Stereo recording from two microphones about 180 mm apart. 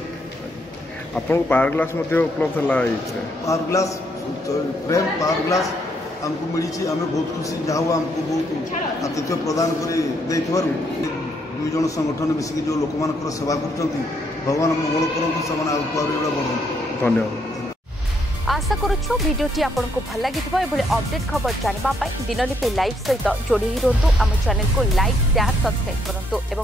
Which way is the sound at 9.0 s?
20° left (ahead or behind).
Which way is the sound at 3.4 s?
15° left (ahead or behind).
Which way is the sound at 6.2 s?
20° left (ahead or behind).